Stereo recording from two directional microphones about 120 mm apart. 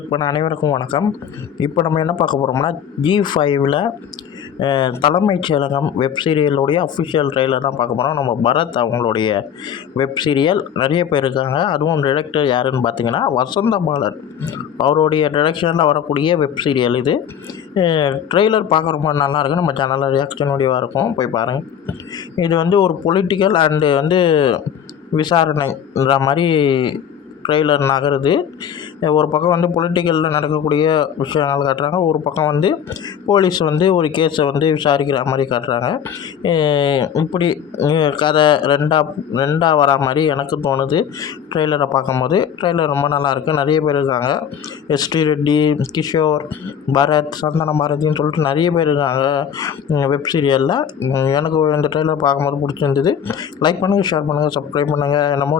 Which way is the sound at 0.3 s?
45° left (ahead or behind).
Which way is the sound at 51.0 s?
25° left (ahead or behind).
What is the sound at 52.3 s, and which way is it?
Speech, 20° left (ahead or behind).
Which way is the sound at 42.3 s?
40° left (ahead or behind).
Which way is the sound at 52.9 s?
35° left (ahead or behind).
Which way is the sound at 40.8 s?
40° left (ahead or behind).